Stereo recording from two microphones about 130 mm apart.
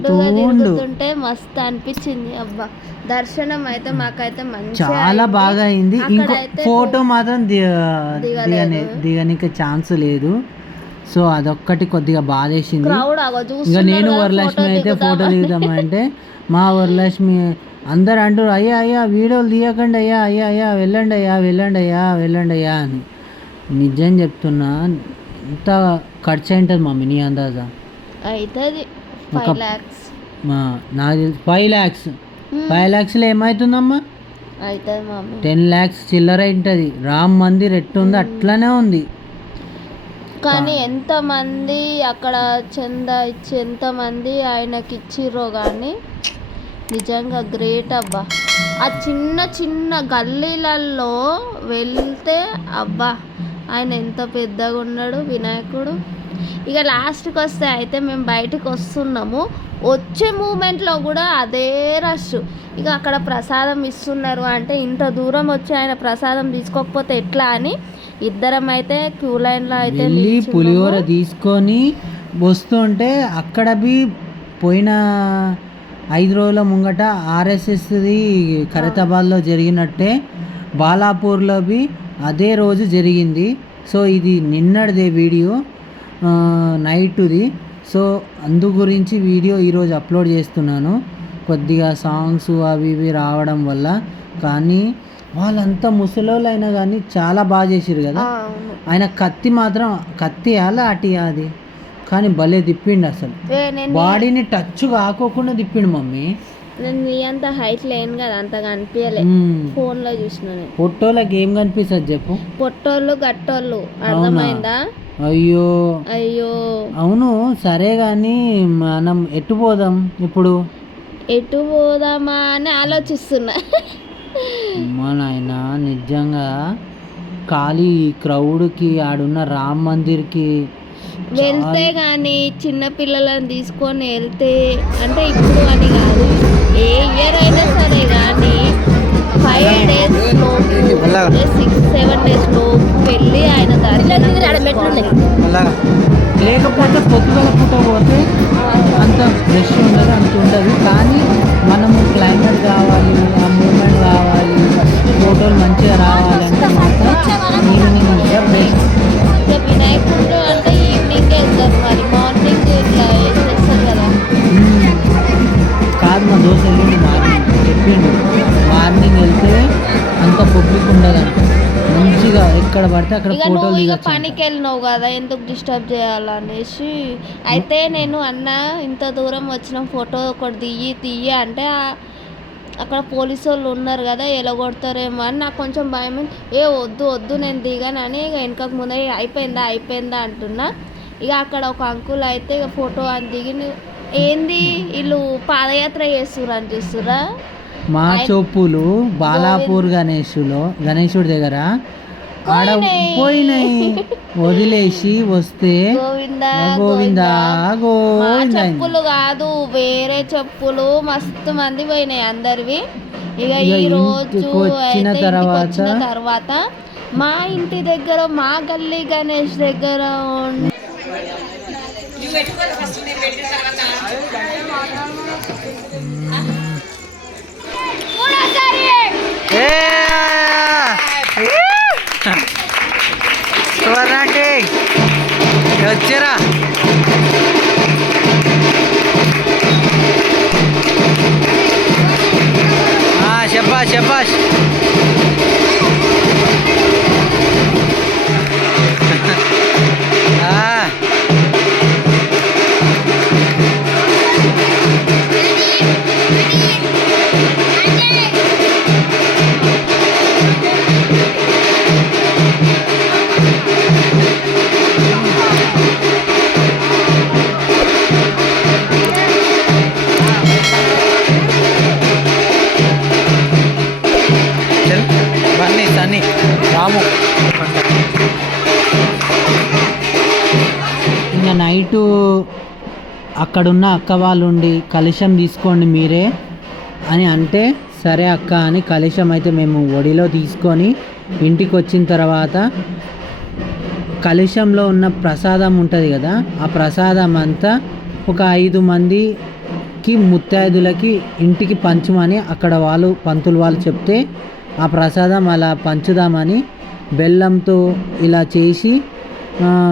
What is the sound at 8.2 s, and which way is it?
A woman's voice, 35° left (ahead or behind).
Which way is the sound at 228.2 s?
5° right (ahead or behind).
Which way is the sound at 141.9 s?
50° left (ahead or behind).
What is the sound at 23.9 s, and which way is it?
Speech, 35° left (ahead or behind).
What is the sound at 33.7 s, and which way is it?
Speech, 45° left (ahead or behind).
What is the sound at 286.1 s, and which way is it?
Speech, 35° left (ahead or behind).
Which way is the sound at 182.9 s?
45° left (ahead or behind).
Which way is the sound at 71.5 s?
30° left (ahead or behind).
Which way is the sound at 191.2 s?
40° left (ahead or behind).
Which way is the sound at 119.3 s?
30° left (ahead or behind).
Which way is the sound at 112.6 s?
45° left (ahead or behind).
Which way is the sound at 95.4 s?
35° left (ahead or behind).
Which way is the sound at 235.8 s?
5° left (ahead or behind).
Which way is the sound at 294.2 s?
35° left (ahead or behind).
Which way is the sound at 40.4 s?
30° left (ahead or behind).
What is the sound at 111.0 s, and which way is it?
Speech, 45° left (ahead or behind).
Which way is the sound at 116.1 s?
45° left (ahead or behind).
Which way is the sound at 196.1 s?
30° left (ahead or behind).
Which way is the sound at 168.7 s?
35° left (ahead or behind).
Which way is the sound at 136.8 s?
50° left (ahead or behind).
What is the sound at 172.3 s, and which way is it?
Speech, 35° left (ahead or behind).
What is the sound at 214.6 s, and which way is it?
A woman's voice, 40° left (ahead or behind).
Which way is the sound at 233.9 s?
20° right (ahead or behind).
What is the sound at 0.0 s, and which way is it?
A woman's voice, 35° left (ahead or behind).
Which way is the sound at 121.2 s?
45° left (ahead or behind).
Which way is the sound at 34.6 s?
25° left (ahead or behind).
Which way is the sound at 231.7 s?
Centre (ahead or behind).